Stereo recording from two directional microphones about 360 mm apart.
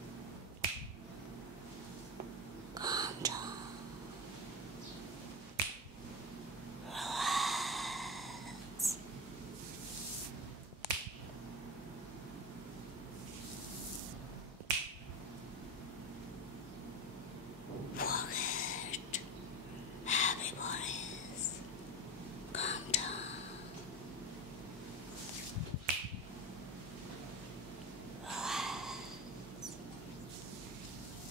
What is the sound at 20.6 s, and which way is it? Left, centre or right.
Whispering, centre.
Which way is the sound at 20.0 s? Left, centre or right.
Centre.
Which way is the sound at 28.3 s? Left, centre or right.
Centre.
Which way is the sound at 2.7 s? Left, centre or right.
Centre.